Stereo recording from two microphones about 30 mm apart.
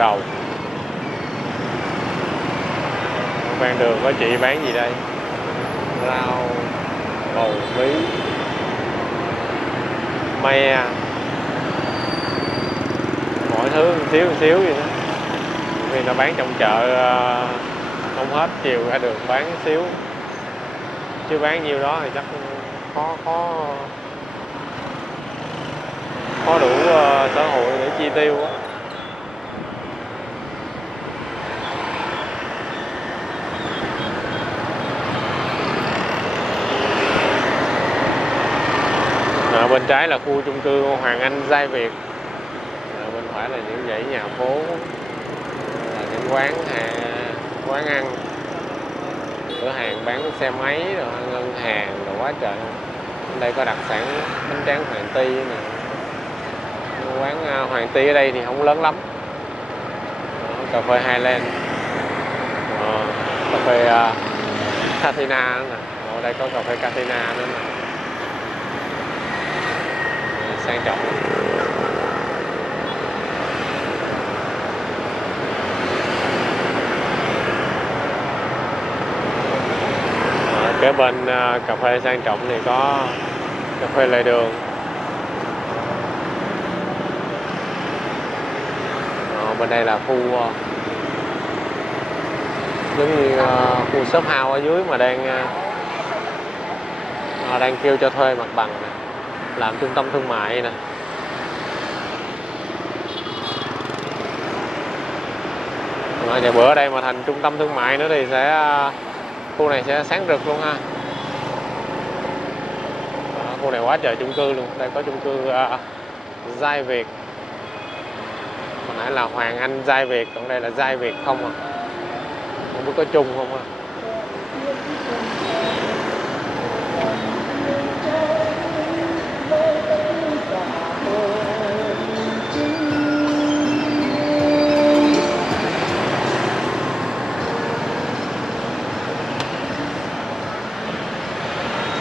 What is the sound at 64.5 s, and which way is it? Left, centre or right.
Vehicle, centre.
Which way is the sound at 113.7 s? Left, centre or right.
Centre.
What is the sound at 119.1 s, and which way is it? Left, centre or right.
Speech, centre.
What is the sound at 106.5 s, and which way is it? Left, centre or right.
Speech, centre.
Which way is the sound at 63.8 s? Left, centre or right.
Centre.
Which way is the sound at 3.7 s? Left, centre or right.
Centre.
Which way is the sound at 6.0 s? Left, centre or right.
Centre.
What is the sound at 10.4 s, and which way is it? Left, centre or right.
Speech, centre.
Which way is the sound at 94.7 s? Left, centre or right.
Centre.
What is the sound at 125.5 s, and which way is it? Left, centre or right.
Vehicle, centre.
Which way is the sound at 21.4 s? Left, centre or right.
Centre.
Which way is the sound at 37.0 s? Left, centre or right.
Centre.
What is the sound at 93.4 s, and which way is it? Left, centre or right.
Speech, centre.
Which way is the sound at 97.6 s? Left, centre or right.
Left.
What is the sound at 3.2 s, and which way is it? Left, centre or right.
Vehicle, centre.